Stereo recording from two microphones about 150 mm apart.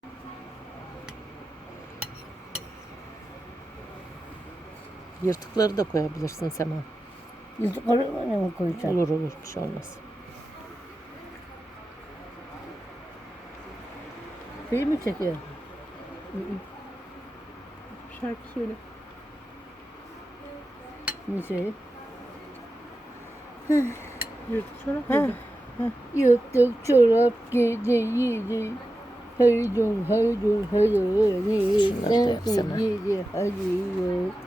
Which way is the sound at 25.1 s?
10° left (ahead or behind).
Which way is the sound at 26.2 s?
15° right (ahead or behind).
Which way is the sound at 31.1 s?
25° left (ahead or behind).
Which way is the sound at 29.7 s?
15° right (ahead or behind).